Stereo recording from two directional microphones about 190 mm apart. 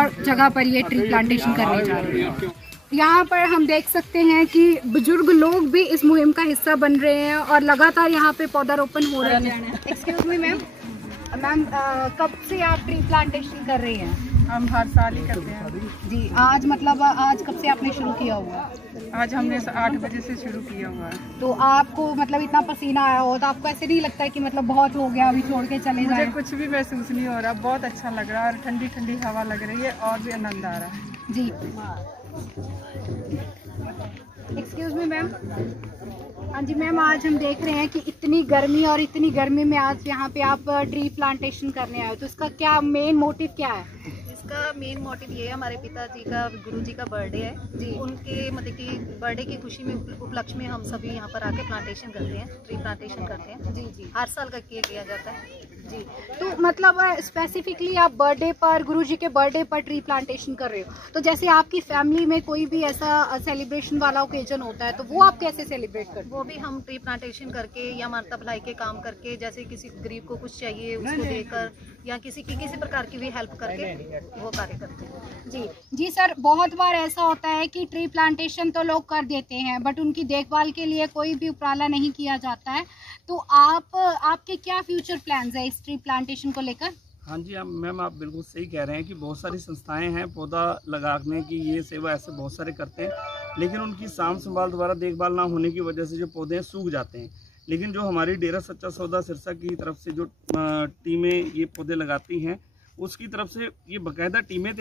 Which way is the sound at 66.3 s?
5° left (ahead or behind).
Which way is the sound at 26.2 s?
5° right (ahead or behind).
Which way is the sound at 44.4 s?
5° left (ahead or behind).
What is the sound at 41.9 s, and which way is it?
Speech, 15° right (ahead or behind).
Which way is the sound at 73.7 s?
45° right (ahead or behind).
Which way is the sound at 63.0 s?
15° right (ahead or behind).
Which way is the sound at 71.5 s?
5° left (ahead or behind).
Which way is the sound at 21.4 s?
10° left (ahead or behind).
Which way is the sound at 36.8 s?
5° right (ahead or behind).